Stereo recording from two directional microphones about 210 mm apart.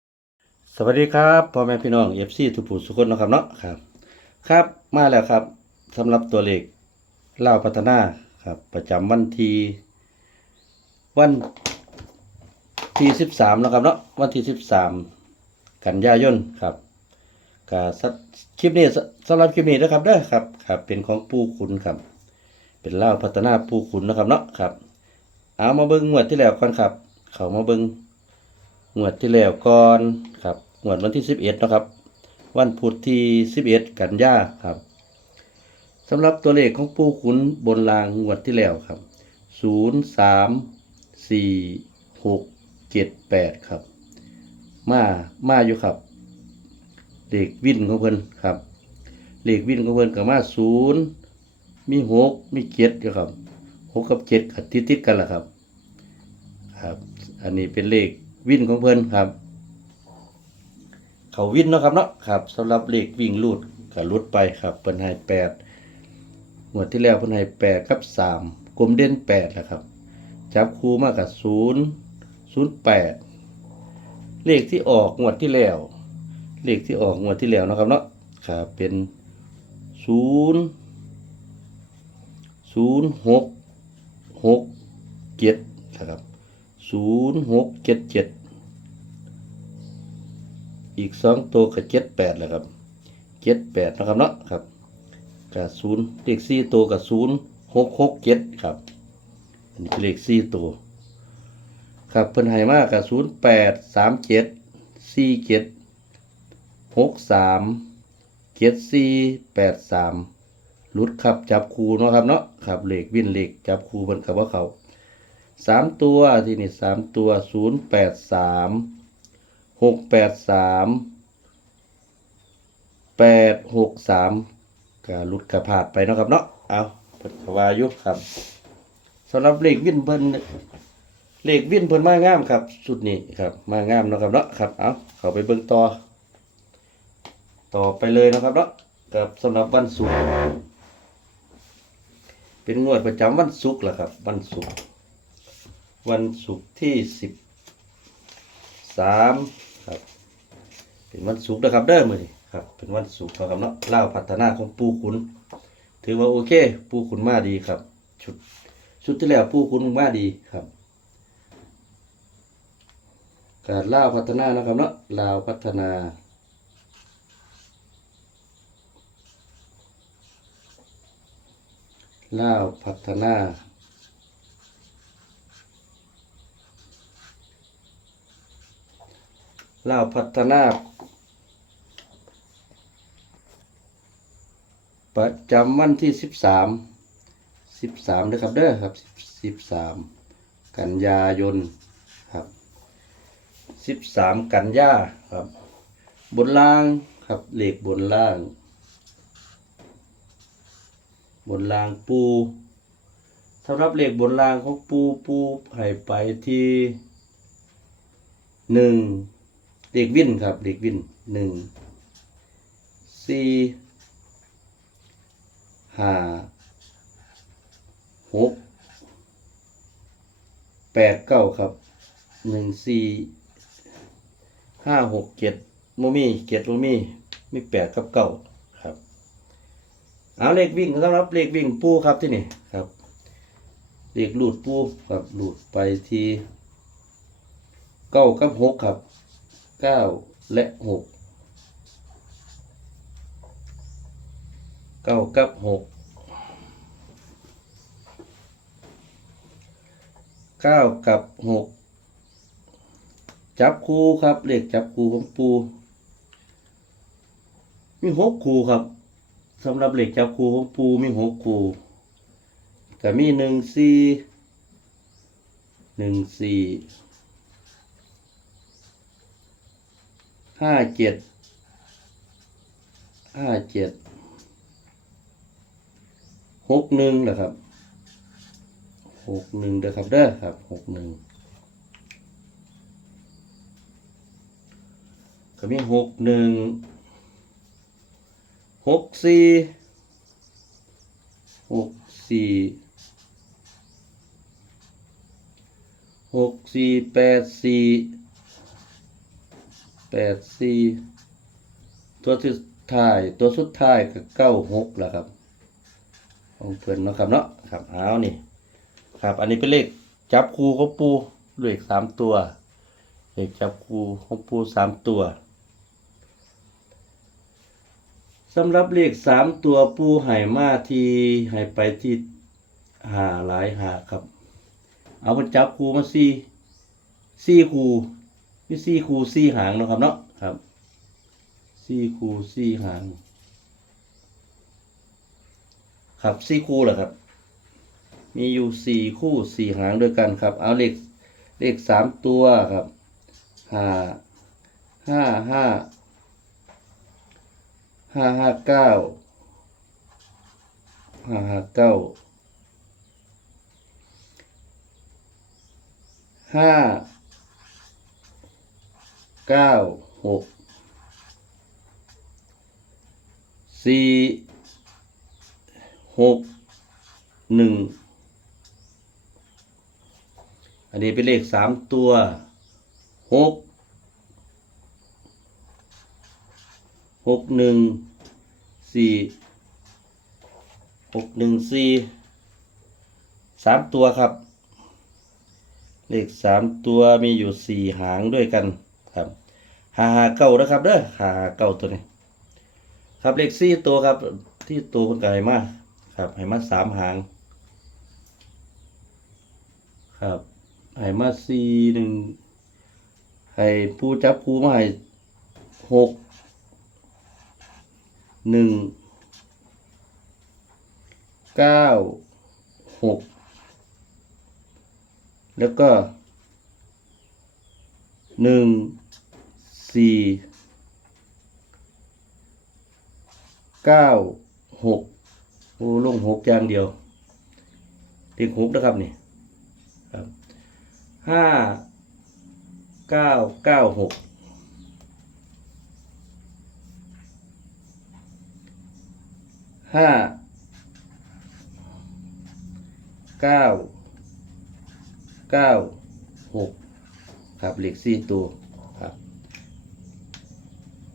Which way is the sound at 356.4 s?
45° right (ahead or behind).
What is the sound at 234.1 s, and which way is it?
Speech, 50° right (ahead or behind).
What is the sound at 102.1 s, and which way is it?
Speech, 40° right (ahead or behind).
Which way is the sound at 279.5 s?
45° right (ahead or behind).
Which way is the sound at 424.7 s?
45° right (ahead or behind).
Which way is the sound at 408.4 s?
40° right (ahead or behind).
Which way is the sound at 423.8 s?
40° right (ahead or behind).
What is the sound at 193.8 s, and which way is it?
Speech, 45° right (ahead or behind).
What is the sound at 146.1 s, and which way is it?
Speech, 45° right (ahead or behind).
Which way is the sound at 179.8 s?
50° right (ahead or behind).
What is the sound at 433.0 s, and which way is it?
Speech, 45° right (ahead or behind).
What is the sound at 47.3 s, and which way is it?
Speech, 45° right (ahead or behind).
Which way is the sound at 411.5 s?
45° right (ahead or behind).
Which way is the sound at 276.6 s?
50° right (ahead or behind).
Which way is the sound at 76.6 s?
35° right (ahead or behind).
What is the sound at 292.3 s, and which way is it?
Speech, 45° right (ahead or behind).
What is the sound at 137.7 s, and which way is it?
Speech, 50° right (ahead or behind).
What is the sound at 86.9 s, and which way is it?
Speech, 35° right (ahead or behind).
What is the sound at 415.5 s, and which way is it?
Speech, 40° right (ahead or behind).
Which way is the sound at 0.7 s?
10° right (ahead or behind).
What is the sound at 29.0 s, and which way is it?
Speech, 25° right (ahead or behind).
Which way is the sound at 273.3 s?
50° right (ahead or behind).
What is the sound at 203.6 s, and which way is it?
Speech, 50° right (ahead or behind).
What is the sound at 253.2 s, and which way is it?
Speech, 45° right (ahead or behind).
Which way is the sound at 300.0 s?
45° right (ahead or behind).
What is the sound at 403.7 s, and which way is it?
Speech, 45° right (ahead or behind).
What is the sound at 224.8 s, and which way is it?
Speech, 45° right (ahead or behind).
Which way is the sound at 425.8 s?
45° right (ahead or behind).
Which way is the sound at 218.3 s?
50° right (ahead or behind).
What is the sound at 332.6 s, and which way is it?
Speech, 50° right (ahead or behind).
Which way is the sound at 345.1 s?
45° right (ahead or behind).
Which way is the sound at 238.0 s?
50° right (ahead or behind).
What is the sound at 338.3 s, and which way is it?
Speech, 40° right (ahead or behind).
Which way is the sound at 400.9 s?
50° right (ahead or behind).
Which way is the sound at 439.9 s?
45° right (ahead or behind).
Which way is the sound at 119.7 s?
40° right (ahead or behind).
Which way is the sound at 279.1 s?
45° right (ahead or behind).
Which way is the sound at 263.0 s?
50° right (ahead or behind).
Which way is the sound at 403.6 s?
45° right (ahead or behind).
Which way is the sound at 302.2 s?
50° right (ahead or behind).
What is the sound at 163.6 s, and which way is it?
Speech, 50° right (ahead or behind).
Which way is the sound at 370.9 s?
50° right (ahead or behind).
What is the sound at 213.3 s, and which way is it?
Speech, 50° right (ahead or behind).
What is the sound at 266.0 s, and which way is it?
Speech, 45° right (ahead or behind).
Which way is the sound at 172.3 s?
50° right (ahead or behind).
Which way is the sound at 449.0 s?
40° right (ahead or behind).